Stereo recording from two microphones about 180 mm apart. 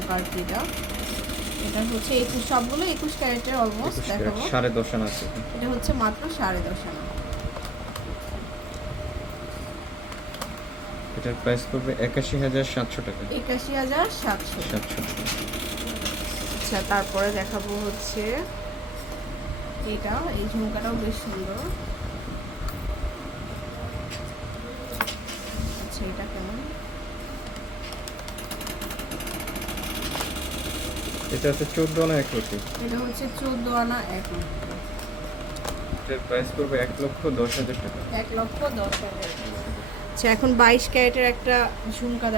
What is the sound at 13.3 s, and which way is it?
Speech, 20° right (ahead or behind).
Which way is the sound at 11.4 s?
5° left (ahead or behind).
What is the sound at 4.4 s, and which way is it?
Speech, 5° left (ahead or behind).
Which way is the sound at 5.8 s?
20° right (ahead or behind).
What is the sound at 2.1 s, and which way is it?
Speech, 30° right (ahead or behind).